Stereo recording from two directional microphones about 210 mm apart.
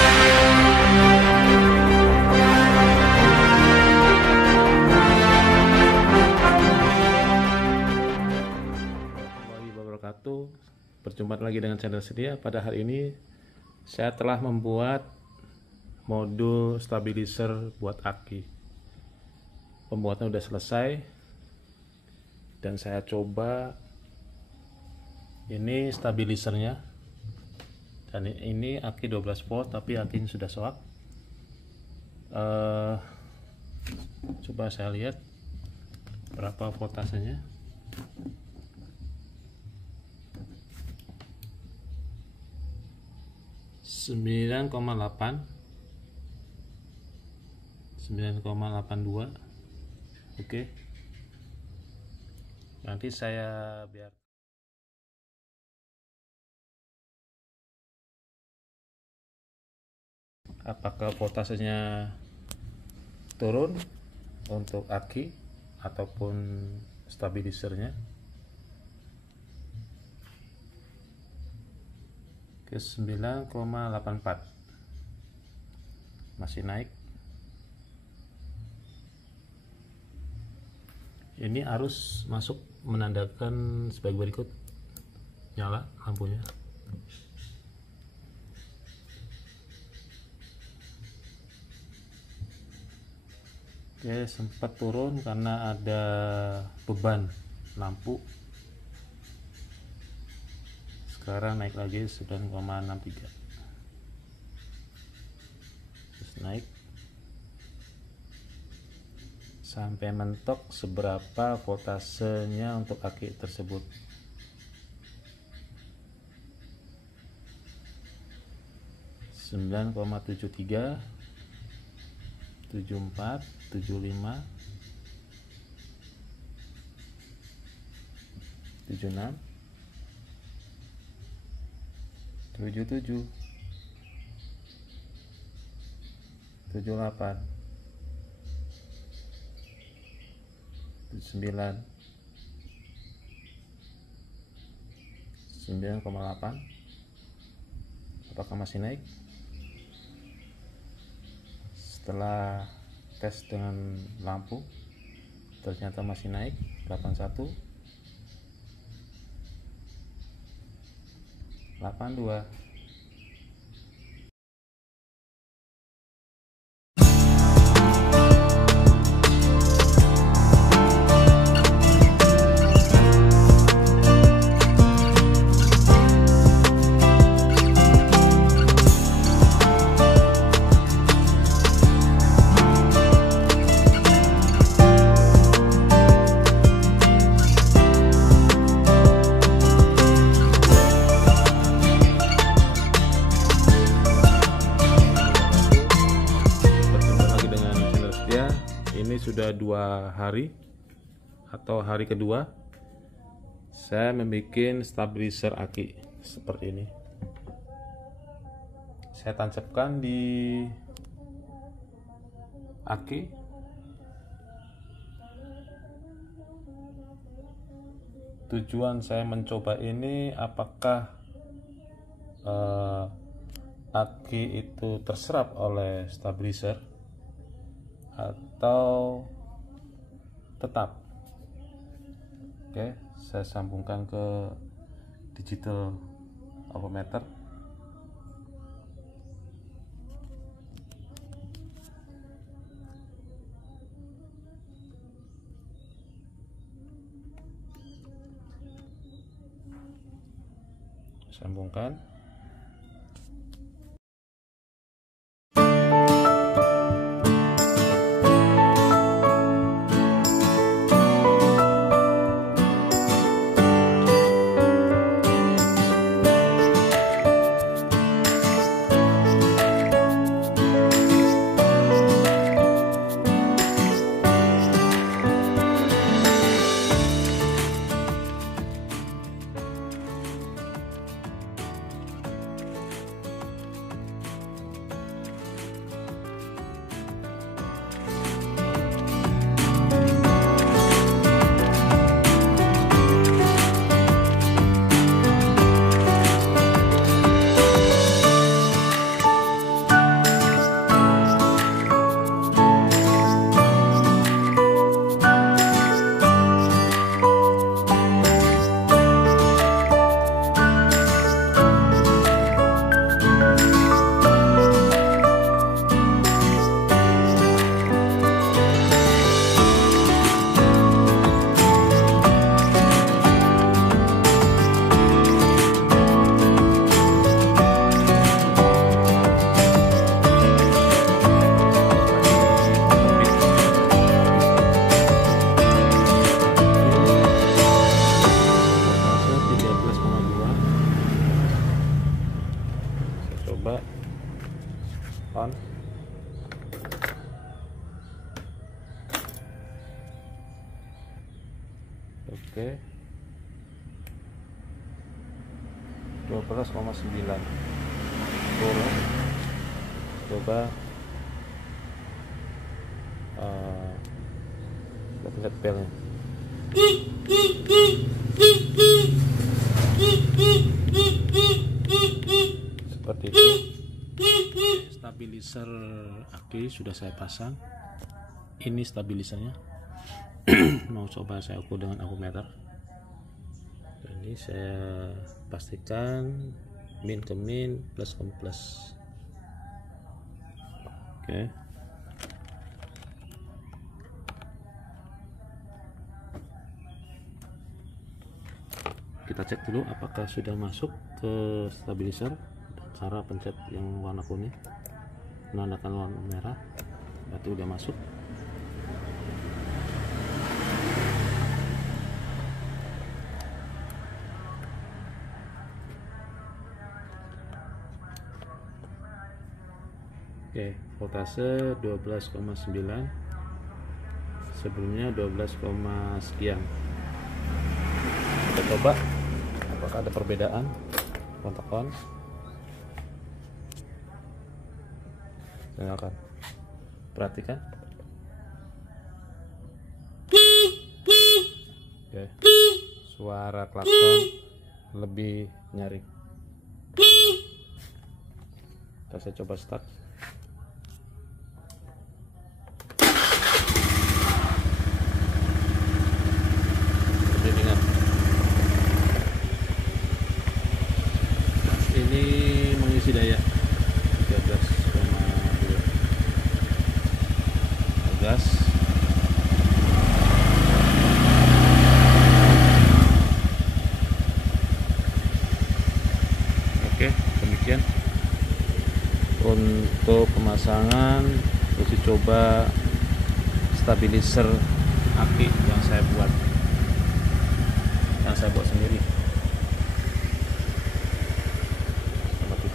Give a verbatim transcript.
Berjumpa lagi dengan channel Sedia. Pada hari ini saya telah membuat modul stabilizer buat aki. Pembuatannya sudah selesai dan saya coba. Ini stabilizernya, dan ini aki dua belas volt tapi akinya sudah soak. uh, Coba saya lihat berapa voltasenya. sembilan koma delapan sembilan koma delapan dua. Oke, nanti saya biar apakah voltasenya turun untuk aki ataupun stabilizernya. Ke sembilan koma delapan empat, masih naik. Ini arus masuk menandakan sebagai berikut. Nyala lampunya. Oke, sempat turun karena ada beban lampu. Sekarang naik lagi sembilan koma enam tiga. Terus naik sampai mentok seberapa voltasenya untuk aki tersebut. sembilan koma tujuh tiga, tujuh empat, tujuh lima, tujuh enam, tujuh tujuh, tujuh delapan, tujuh sembilan, sembilan koma delapan. Apakah masih naik? Setelah tes dengan lampu ternyata masih naik. Delapan satu, delapan dua. Ini sudah dua hari atau hari kedua saya membuat stabilizer aki seperti ini. Saya tancapkan di aki. Tujuan saya mencoba ini apakah uh, aki itu terserap oleh stabilizer atau tetap. Oke, saya sambungkan ke digital ohmmeter. Sambungkan. On. Oke, dua belas koma sembilan. Boleh coba uh, pencet belnya. Seperti itu. Stabilizer aki sudah saya pasang. Ini stabilisernya. Mau coba saya ukur dengan amphometer. Ini saya pastikan min ke min, plus ke plus. Oke. Kita cek dulu apakah sudah masuk ke stabilizer. Cara pencet yang warna kuning, menandakan warna merah, berarti udah masuk. Oke, voltase dua belas koma sembilan, sebelumnya dua belas, sekian. Kita coba apakah ada perbedaan. Kontak on, nyalakan, perhatikan. Oke, suara klakson lebih nyaring. Kita saya coba start. Ini mengisi daya tiga belas koma dua gas. Oke, demikian untuk pemasangan uji coba stabilizer aki yang saya buat yang saya buat sendiri.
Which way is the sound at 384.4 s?
Centre (ahead or behind).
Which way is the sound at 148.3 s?
15° left (ahead or behind).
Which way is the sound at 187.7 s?
Centre (ahead or behind).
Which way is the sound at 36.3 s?
Centre (ahead or behind).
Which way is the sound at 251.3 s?
Centre (ahead or behind).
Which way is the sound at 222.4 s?
10° left (ahead or behind).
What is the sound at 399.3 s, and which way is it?
Speech, 5° right (ahead or behind).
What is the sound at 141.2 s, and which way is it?
Speech, 15° left (ahead or behind).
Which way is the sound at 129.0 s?
15° left (ahead or behind).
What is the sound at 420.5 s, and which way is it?
Speech, 10° left (ahead or behind).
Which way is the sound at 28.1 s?
Centre (ahead or behind).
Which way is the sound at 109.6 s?
15° left (ahead or behind).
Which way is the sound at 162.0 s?
15° left (ahead or behind).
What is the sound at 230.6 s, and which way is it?
Speech, 15° left (ahead or behind).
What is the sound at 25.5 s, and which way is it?
Speech, 5° left (ahead or behind).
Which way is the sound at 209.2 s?
15° left (ahead or behind).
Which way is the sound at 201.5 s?
5° left (ahead or behind).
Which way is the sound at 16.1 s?
10° left (ahead or behind).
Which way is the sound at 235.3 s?
10° left (ahead or behind).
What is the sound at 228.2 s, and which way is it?
Mantra, 10° left (ahead or behind).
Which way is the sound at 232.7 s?
15° left (ahead or behind).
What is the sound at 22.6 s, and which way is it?
Speech, centre (ahead or behind).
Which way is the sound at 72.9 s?
15° left (ahead or behind).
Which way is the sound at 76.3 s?
10° left (ahead or behind).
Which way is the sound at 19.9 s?
Centre (ahead or behind).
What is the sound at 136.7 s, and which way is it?
Speech, 15° left (ahead or behind).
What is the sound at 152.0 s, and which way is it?
Speech, 10° left (ahead or behind).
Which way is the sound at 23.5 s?
5° left (ahead or behind).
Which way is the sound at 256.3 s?
Centre (ahead or behind).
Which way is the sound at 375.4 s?
Centre (ahead or behind).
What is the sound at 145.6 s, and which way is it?
Speech, 15° left (ahead or behind).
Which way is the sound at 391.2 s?
10° right (ahead or behind).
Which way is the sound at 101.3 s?
10° left (ahead or behind).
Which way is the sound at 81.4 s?
10° left (ahead or behind).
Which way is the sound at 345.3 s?
10° right (ahead or behind).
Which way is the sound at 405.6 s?
10° left (ahead or behind).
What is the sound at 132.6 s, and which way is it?
Speech, 15° left (ahead or behind).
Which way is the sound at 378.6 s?
Centre (ahead or behind).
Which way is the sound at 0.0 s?
Centre (ahead or behind).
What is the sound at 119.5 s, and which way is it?
Speech, 15° left (ahead or behind).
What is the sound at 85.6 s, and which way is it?
Speech, centre (ahead or behind).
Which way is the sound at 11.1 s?
Centre (ahead or behind).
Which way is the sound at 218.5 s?
10° left (ahead or behind).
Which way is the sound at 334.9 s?
Centre (ahead or behind).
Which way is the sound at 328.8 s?
Centre (ahead or behind).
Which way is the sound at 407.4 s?
5° right (ahead or behind).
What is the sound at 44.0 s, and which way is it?
Speech, 5° left (ahead or behind).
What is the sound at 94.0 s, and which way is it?
Speech, 15° left (ahead or behind).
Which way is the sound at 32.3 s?
5° left (ahead or behind).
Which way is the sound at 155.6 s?
15° left (ahead or behind).